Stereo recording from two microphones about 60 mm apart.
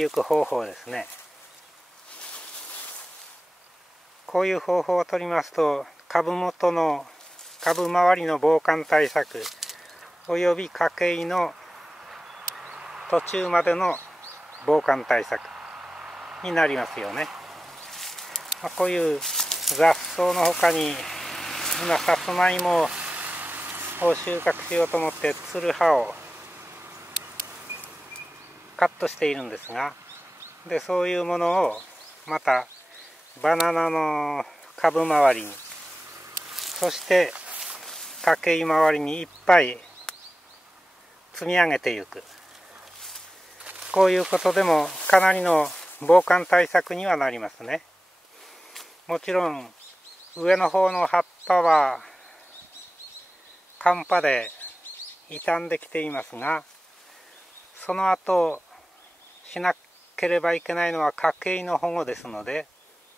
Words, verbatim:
いく方法ですね。こういう方法を取りますと、株元の株周りの防寒対策および家計の途中までの防寒対策になりますよね。まあ、こういう雑草の他に今さつまいもを収穫しようと思ってつる葉をカットしているんですが、でそういうものをまたバナナの株周りに、そして家計周りにいっぱい積み上げていく、こういうことでもかなりの防寒対策にはなりますね。もちろん上の方の葉っぱは寒波で傷んできていますが、その後しなければいけないのは家計の保護ですので、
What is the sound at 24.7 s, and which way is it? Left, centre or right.
Speech, left.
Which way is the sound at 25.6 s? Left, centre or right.
Centre.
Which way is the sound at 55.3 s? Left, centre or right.
Left.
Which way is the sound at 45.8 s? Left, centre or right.
Left.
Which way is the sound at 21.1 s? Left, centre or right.
Centre.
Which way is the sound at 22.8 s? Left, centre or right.
Centre.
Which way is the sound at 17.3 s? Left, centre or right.
Centre.